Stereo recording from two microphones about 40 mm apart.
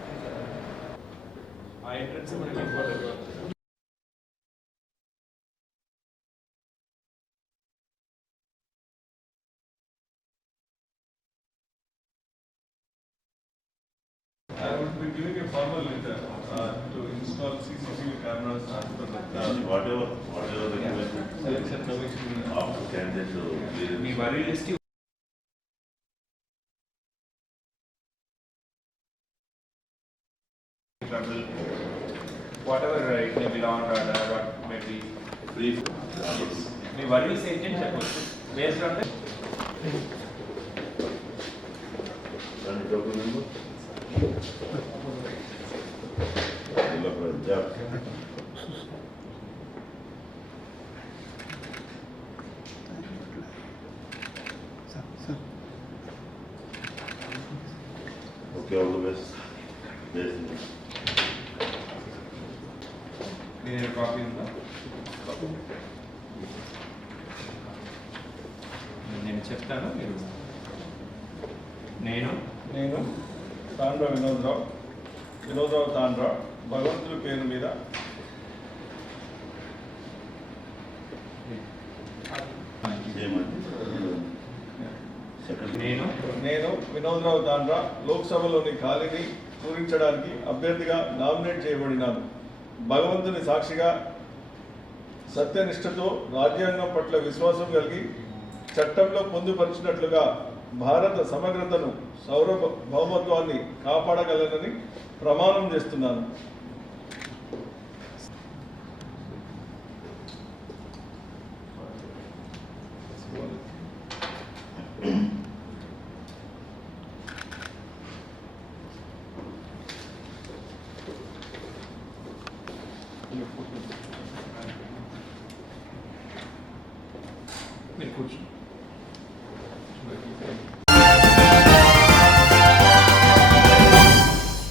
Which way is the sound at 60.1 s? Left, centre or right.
Centre.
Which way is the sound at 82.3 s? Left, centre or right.
Centre.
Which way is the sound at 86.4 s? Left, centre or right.
Centre.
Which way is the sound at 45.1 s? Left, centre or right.
Left.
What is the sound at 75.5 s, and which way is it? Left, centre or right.
A man's voice, left.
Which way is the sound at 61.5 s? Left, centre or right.
Centre.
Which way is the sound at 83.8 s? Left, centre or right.
Centre.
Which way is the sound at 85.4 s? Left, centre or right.
Centre.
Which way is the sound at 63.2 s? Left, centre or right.
Centre.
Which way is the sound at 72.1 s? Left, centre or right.
Centre.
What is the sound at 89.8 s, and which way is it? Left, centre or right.
A man's voice, centre.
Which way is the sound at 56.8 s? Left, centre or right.
Left.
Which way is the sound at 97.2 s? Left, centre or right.
Centre.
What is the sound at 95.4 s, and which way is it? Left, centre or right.
A man's voice, centre.